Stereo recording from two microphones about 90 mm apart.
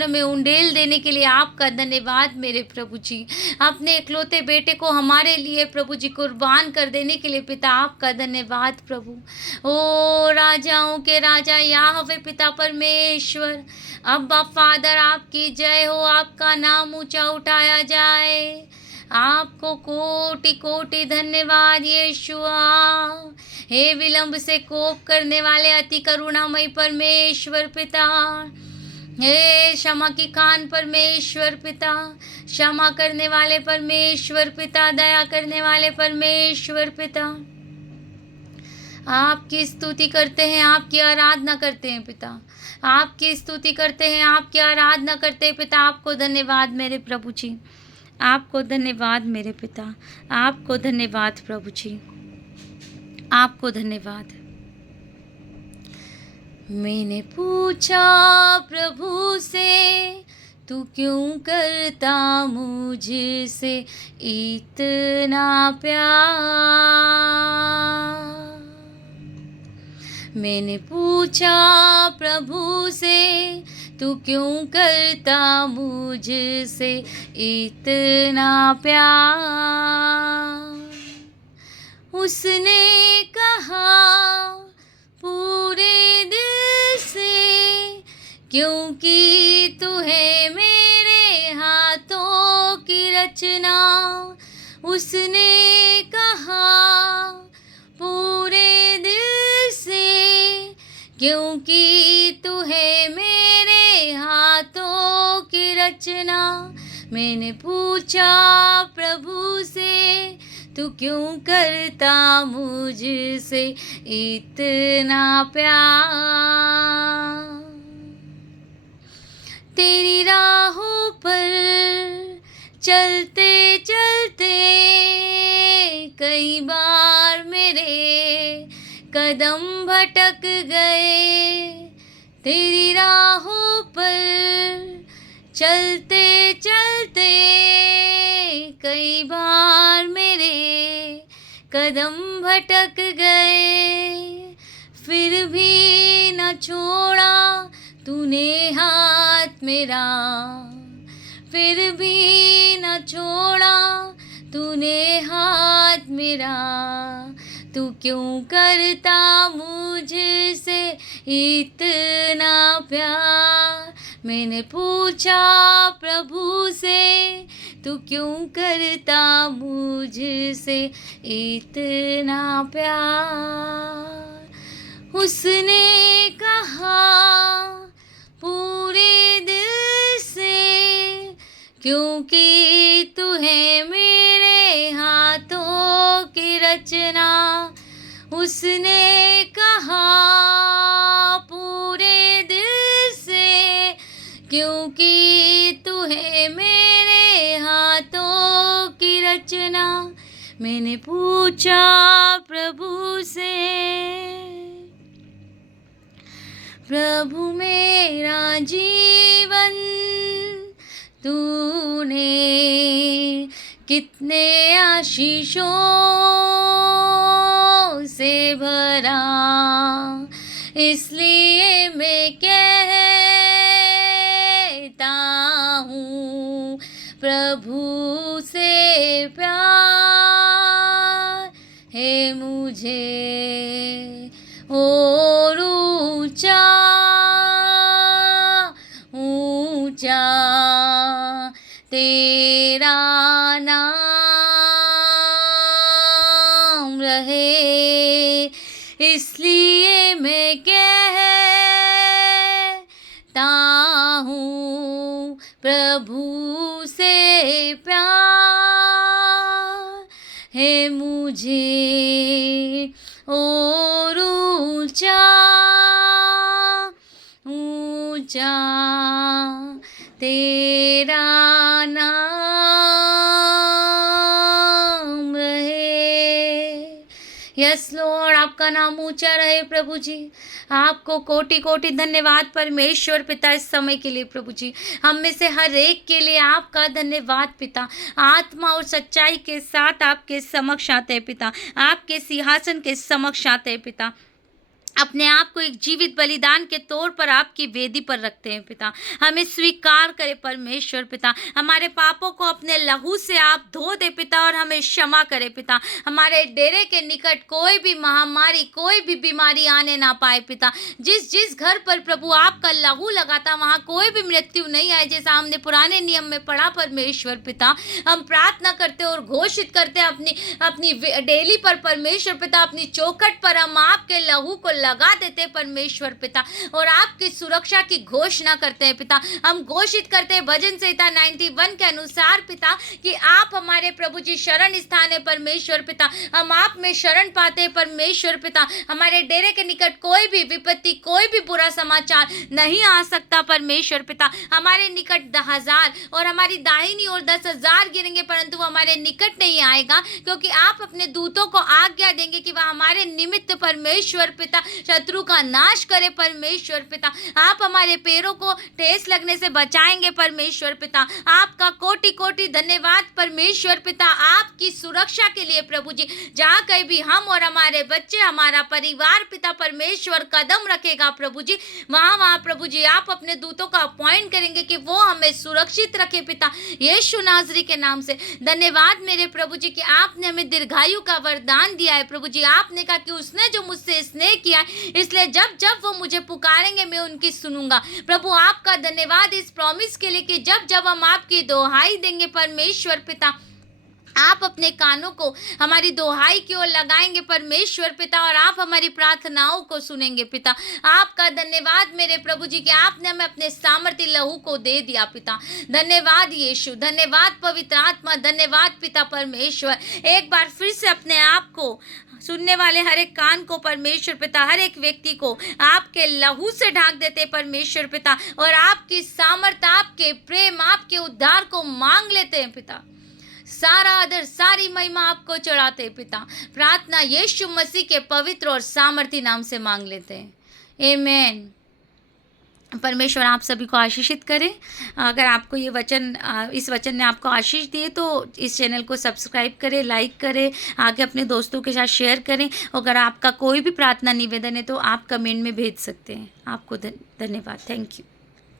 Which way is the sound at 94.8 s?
45° left (ahead or behind).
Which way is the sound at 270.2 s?
35° left (ahead or behind).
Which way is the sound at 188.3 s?
45° left (ahead or behind).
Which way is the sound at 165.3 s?
50° left (ahead or behind).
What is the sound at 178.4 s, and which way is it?
Child singing, 50° left (ahead or behind).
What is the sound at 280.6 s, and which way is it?
A woman's voice, 45° left (ahead or behind).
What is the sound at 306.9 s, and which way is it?
A woman's voice, 45° left (ahead or behind).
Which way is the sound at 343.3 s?
15° left (ahead or behind).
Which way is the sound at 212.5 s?
50° left (ahead or behind).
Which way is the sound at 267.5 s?
50° left (ahead or behind).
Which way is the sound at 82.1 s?
45° left (ahead or behind).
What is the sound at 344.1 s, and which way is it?
A woman's voice, 35° left (ahead or behind).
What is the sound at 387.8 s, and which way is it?
A woman's voice, 45° left (ahead or behind).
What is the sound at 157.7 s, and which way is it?
Music, 50° left (ahead or behind).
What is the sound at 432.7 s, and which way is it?
A woman's voice, 30° left (ahead or behind).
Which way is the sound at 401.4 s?
45° left (ahead or behind).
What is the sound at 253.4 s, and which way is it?
Music, 50° left (ahead or behind).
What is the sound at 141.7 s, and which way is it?
Female singing, 40° left (ahead or behind).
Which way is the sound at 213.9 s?
45° left (ahead or behind).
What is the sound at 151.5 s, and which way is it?
Female singing, 50° left (ahead or behind).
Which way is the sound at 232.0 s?
50° left (ahead or behind).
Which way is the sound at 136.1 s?
45° left (ahead or behind).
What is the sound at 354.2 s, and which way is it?
A woman's voice, 45° left (ahead or behind).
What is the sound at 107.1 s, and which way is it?
Music, 45° left (ahead or behind).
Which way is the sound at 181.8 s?
45° left (ahead or behind).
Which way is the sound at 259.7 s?
55° left (ahead or behind).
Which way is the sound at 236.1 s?
55° left (ahead or behind).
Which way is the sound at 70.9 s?
45° left (ahead or behind).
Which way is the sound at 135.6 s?
45° left (ahead or behind).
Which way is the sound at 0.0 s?
45° left (ahead or behind).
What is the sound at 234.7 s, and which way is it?
Female singing, 50° left (ahead or behind).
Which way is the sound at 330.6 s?
45° left (ahead or behind).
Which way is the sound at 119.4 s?
45° left (ahead or behind).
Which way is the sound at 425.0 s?
45° left (ahead or behind).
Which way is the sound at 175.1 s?
50° left (ahead or behind).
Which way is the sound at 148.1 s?
50° left (ahead or behind).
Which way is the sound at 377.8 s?
40° left (ahead or behind).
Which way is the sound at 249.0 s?
45° left (ahead or behind).